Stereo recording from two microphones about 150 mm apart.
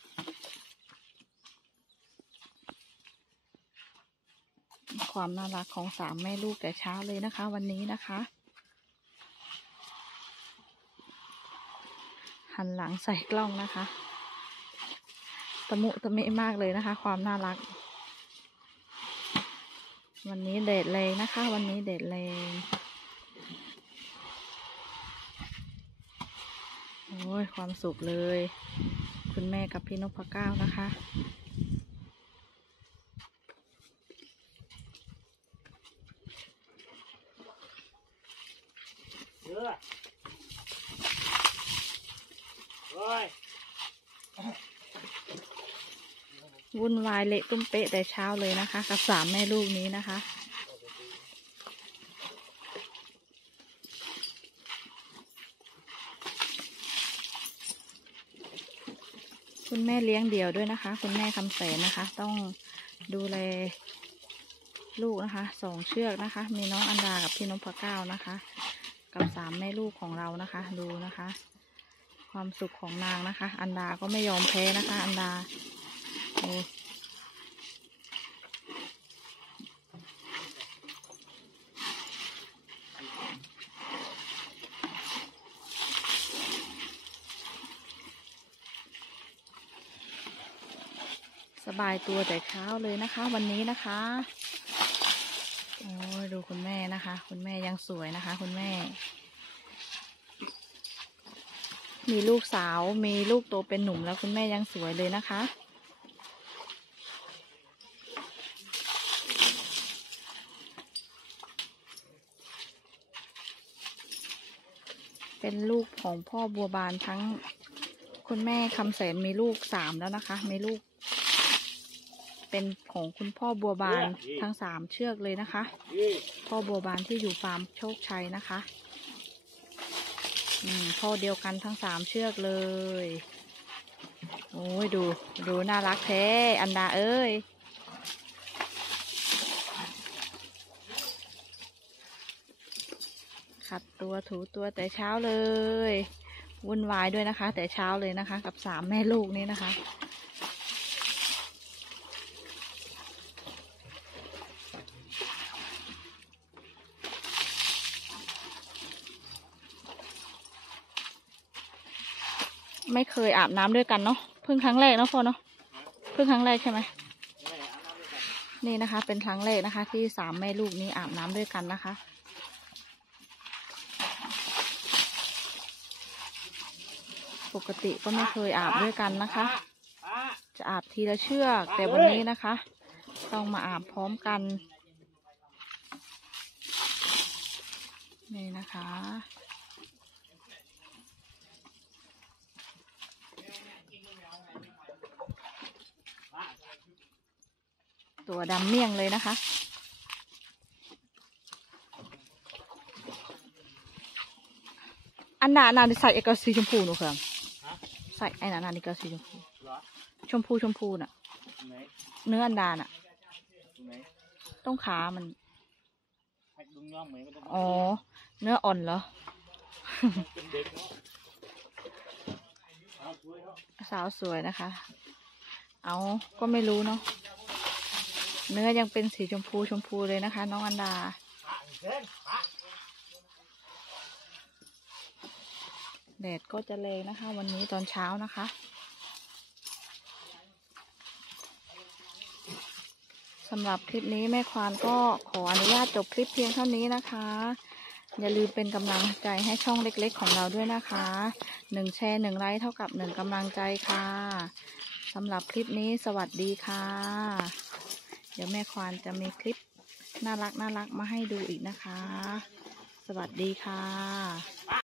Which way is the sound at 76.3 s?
20° left (ahead or behind).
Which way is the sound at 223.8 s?
15° left (ahead or behind).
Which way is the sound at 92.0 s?
20° left (ahead or behind).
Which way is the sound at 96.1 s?
5° left (ahead or behind).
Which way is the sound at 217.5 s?
15° left (ahead or behind).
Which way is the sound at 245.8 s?
10° left (ahead or behind).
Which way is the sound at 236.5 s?
40° left (ahead or behind).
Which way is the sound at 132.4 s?
10° left (ahead or behind).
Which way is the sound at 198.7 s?
5° left (ahead or behind).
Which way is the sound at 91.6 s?
10° left (ahead or behind).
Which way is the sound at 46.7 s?
10° left (ahead or behind).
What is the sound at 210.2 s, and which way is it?
Speech, 10° left (ahead or behind).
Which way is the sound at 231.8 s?
25° right (ahead or behind).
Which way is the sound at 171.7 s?
20° left (ahead or behind).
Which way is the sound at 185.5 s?
25° right (ahead or behind).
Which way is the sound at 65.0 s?
10° left (ahead or behind).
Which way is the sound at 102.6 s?
15° left (ahead or behind).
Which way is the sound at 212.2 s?
15° left (ahead or behind).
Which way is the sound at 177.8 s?
15° left (ahead or behind).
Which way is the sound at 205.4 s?
15° left (ahead or behind).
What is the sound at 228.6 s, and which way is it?
Speech, 15° left (ahead or behind).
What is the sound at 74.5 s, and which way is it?
Speech, 25° left (ahead or behind).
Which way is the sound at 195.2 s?
40° right (ahead or behind).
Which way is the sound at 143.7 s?
5° left (ahead or behind).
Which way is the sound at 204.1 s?
30° right (ahead or behind).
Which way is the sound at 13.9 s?
30° left (ahead or behind).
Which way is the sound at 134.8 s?
15° left (ahead or behind).